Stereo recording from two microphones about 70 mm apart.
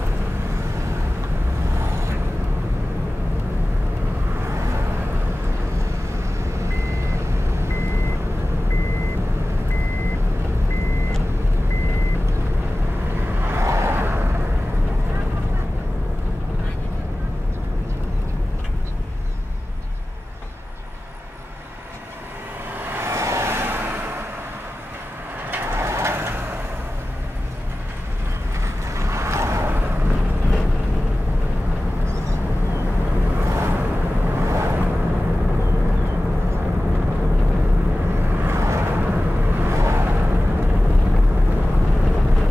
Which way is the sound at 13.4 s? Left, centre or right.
Right.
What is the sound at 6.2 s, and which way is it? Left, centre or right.
Reversing beeps, right.